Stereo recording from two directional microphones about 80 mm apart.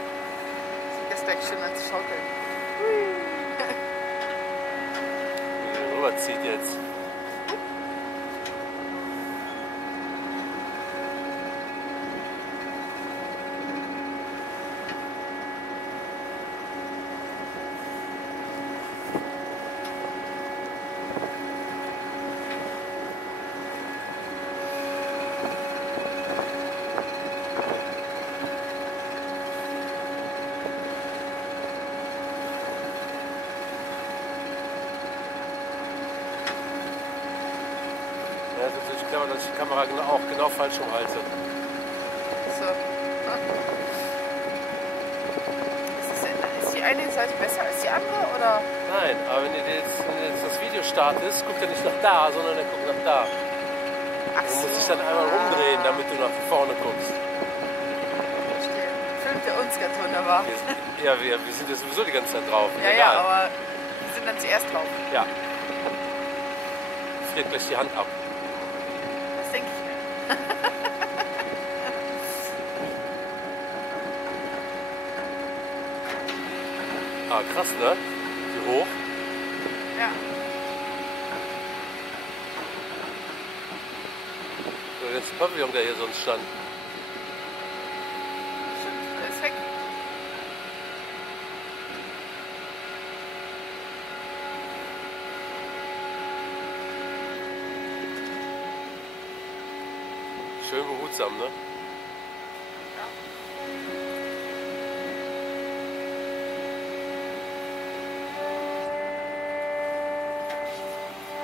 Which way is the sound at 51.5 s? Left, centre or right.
Right.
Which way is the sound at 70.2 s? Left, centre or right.
Left.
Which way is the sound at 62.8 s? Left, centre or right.
Left.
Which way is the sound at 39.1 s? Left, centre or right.
Right.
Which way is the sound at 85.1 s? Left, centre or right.
Centre.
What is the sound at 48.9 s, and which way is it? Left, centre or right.
Speech, right.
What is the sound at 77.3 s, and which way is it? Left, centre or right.
Speech, right.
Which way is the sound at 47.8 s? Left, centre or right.
Left.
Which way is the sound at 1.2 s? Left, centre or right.
Left.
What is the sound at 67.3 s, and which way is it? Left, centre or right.
Speech, right.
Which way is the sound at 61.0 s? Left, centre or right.
Right.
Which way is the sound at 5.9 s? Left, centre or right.
Right.